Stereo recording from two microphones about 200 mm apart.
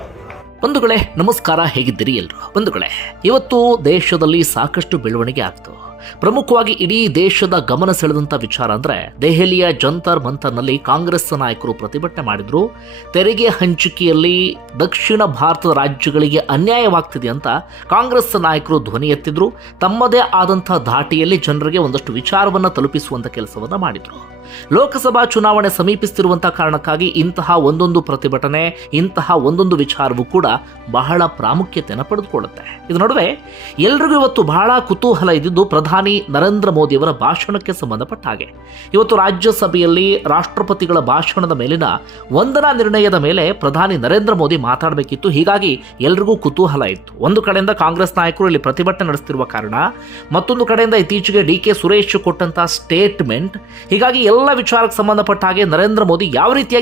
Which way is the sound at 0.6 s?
15° right (ahead or behind).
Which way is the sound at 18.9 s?
20° right (ahead or behind).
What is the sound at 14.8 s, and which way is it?
Speech, 15° right (ahead or behind).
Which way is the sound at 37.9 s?
20° right (ahead or behind).